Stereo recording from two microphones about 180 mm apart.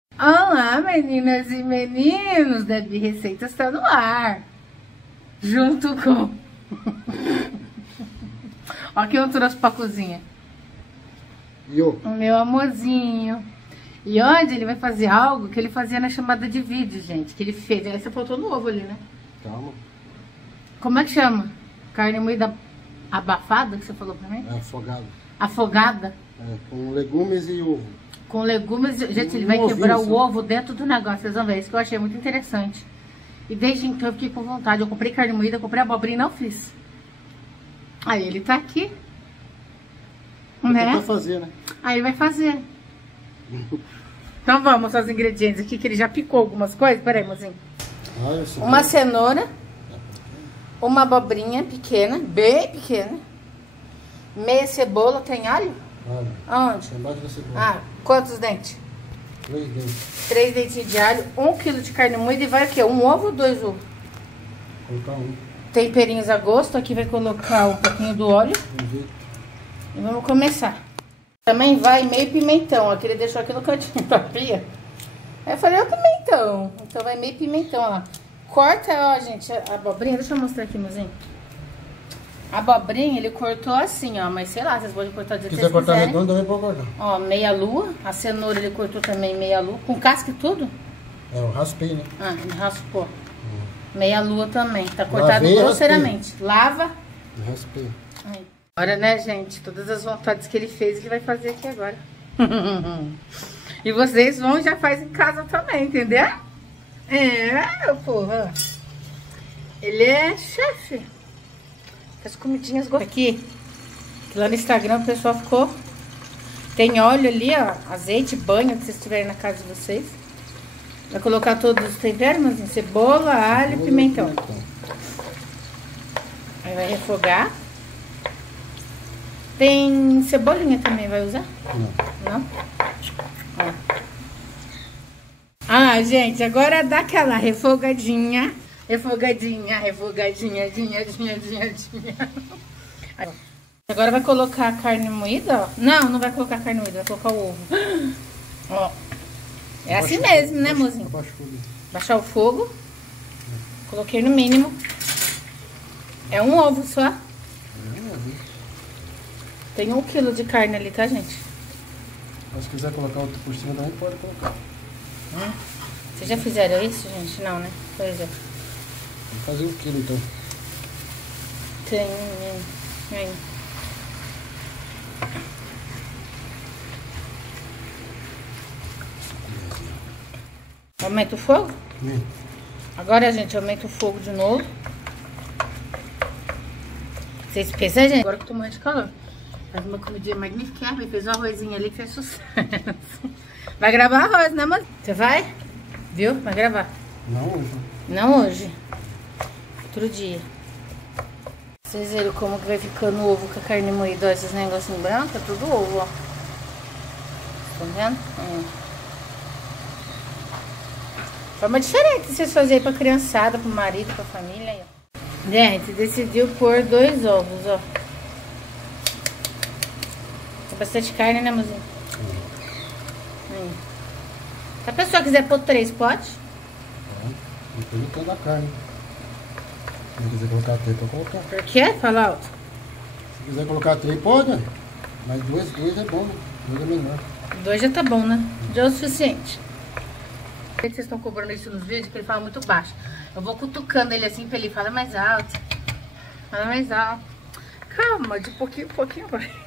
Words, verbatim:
Olá, meninas e meninos, Debbie Receitas está no ar, junto com... Olha quem eu trouxe pra cozinha. Eu. O meu amorzinho. E hoje ele vai fazer algo que ele fazia na chamada de vídeo, gente, que ele fez. Aí você faltou no ovo ali, né? Calma. Como é que chama? Carne moída abafada, que você falou pra mim? É, afogada. Afogada? É, com legumes e ovo. Com legumes, gente, ele vai um quebrar ovinho, o ovo dentro do negócio, vocês vão ver, isso que eu achei muito interessante. E desde então eu fiquei com vontade, eu comprei carne moída, comprei abobrinha e não fiz. Aí ele tá aqui, né? Vai fazer, né? Aí ele vai fazer. Então vamos aos ingredientes aqui, que ele já picou algumas coisas. Peraí, mozinho. Olha só. Uma cenoura, uma abobrinha pequena, bem pequena, meia cebola, tem alho? Olha. Aonde? Embaixo da cebola. Ah, quantos dentes? Três dentes. Três dentinhos de alho, um quilo de carne moída e vai o quê? Um ovo ou dois ovos? Colocar um. Temperinhos a gosto, aqui vai colocar um pouquinho do óleo. Uhum. E vamos começar. Também vai meio pimentão, ó, que ele deixou aqui no cantinho da pia. Aí eu falei, ó, pimentão. Então vai meio pimentão, ó. Corta, ó, gente, a abobrinha, deixa eu mostrar aqui, mozinho. A abobrinha ele cortou assim, ó, mas sei lá, vocês podem cortar do jeito que vocês quiserem. Se quiser cortar redondo, também pode cortar. Ó, meia lua. A cenoura ele cortou também meia lua. Com casca e tudo? É, eu raspei, né? Ah, ele raspou. Hum. Meia lua também. Tá cortado Lavei, grosseiramente. Raspei. Lava. Eu raspei. Aí. Agora, né, gente? Todas as vontades que ele fez, ele vai fazer aqui agora. E vocês vão e já faz em casa também, entendeu? É, porra. Ele é chefe. As comidinhas gostosas. Aqui, lá no Instagram o pessoal ficou... Tem óleo ali, ó, azeite, banho, que vocês tiverem na casa de vocês. Vai colocar todos os temperos, assim, cebola, alho e pimentão. pimentão. Aí vai refogar. Tem cebolinha também, vai usar? Não. Não? Ó. Ah, gente, agora dá aquela refogadinha. Refogadinha, refogadinha, dinha, dinha, dinha, dinha. Agora vai colocar a carne moída, ó. Não, não vai colocar a carne moída, vai colocar o ovo. Ó. É assim mesmo, né, mozinho? Baixar o fogo. Coloquei no mínimo. É um ovo só. Tem um quilo de carne ali, tá, gente? Mas se quiser colocar outro por cima também, pode colocar. Hum? Vocês já fizeram isso, gente? Não, né? Pois é. Vamos fazer um quilo, então. Tem... Aí. Aumenta o fogo? Sim. Agora, gente, aumenta o fogo de novo. Vocês pensam, gente? Agora que eu tô morrendo de calor. Faz uma comidinha magnífica. Me fez um arrozinho ali que fez sucesso. Vai gravar arroz, né, mãe? Você vai? Viu? Vai gravar. Não hoje. Não hoje. Outro dia. Vocês viram como que vai ficando o ovo com a carne moída, ó, esses negocinhos brancos, é tudo ovo, ó. Tá vendo? Hum. Forma diferente de vocês fazerem pra criançada, pro marido, pra família, aí, ó. Gente, decidiu pôr dois ovos, ó. Tem bastante carne, né, mozinho? Hum. Se a pessoa quiser pôr três, pode? É, depende de toda a carne. Se quiser colocar três, pode colocar. Por quê? Fala alto. Se quiser colocar três, pode. Mas dois, dois é bom, né? Dois é melhor. Dois já tá bom, né? Já é o suficiente. Vocês estão cobrando isso nos vídeos, que ele fala muito baixo. Eu vou cutucando ele assim pra ele falar mais alto. Fala mais alto. Calma, de pouquinho em pouquinho vai.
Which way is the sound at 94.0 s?
15° right (ahead or behind).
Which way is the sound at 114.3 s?
Centre (ahead or behind).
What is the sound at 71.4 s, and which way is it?
A woman's voice, 15° right (ahead or behind).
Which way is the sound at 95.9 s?
15° right (ahead or behind).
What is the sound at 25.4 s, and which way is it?
A woman's voice, 10° right (ahead or behind).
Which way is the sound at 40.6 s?
5° right (ahead or behind).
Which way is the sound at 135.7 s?
Centre (ahead or behind).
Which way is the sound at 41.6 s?
10° right (ahead or behind).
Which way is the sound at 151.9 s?
Centre (ahead or behind).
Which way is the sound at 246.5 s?
5° right (ahead or behind).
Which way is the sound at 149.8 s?
Centre (ahead or behind).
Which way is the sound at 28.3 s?
10° right (ahead or behind).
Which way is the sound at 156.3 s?
Centre (ahead or behind).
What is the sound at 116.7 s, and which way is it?
A woman's voice, centre (ahead or behind).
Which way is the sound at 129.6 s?
5° right (ahead or behind).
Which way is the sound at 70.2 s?
5° right (ahead or behind).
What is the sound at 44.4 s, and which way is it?
A woman's voice, 10° right (ahead or behind).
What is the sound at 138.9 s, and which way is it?
A woman's voice, 15° right (ahead or behind).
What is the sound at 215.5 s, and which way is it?
Speech, 10° left (ahead or behind).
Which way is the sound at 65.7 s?
Centre (ahead or behind).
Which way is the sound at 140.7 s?
20° right (ahead or behind).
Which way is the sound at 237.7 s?
Centre (ahead or behind).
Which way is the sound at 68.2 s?
5° right (ahead or behind).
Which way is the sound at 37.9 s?
5° right (ahead or behind).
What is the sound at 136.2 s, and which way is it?
Speech, centre (ahead or behind).